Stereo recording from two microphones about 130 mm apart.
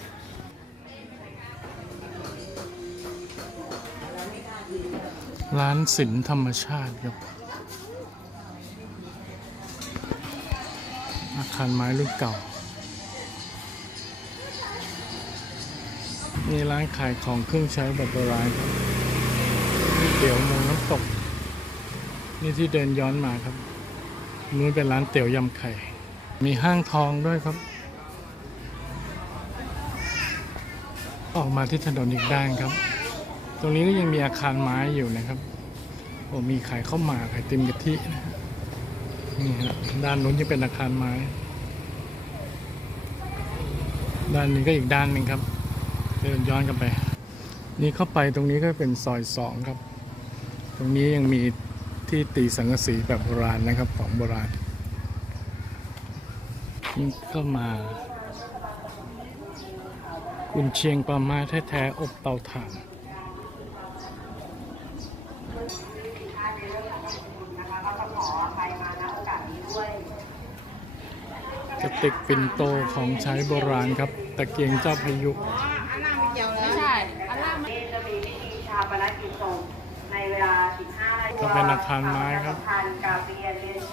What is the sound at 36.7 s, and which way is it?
A child's voice, 5° right (ahead or behind).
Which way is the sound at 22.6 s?
5° left (ahead or behind).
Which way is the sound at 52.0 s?
15° right (ahead or behind).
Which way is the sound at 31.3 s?
10° left (ahead or behind).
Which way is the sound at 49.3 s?
Centre (ahead or behind).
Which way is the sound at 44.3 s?
10° right (ahead or behind).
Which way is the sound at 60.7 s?
5° right (ahead or behind).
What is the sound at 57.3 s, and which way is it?
Speech, centre (ahead or behind).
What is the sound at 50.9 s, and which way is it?
Speech, centre (ahead or behind).